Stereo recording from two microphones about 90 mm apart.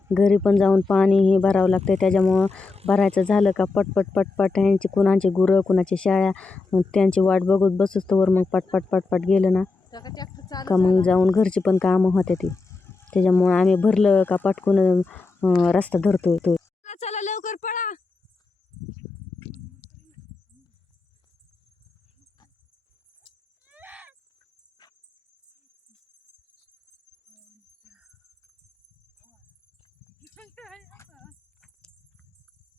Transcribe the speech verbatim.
घरी पण जाऊन पाणीही भरावं लागते. त्याच्यामुळं भरायचं झालं का पटपट पटपट ह्यांची कुणाची गुरं कुणाची शाळा त्यांची वाट बघत बसत तोवर मग पटपट पटपट गेलं ना का मग जाऊन घरची पण कामं होते ती. त्याच्यामुळं आम्ही भरलं का पटकून रस्ता धरतोय. तो चला लवकर पळा.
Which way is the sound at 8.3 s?
20° left (ahead or behind).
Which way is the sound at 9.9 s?
50° left (ahead or behind).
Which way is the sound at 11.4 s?
10° left (ahead or behind).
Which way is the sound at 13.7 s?
10° left (ahead or behind).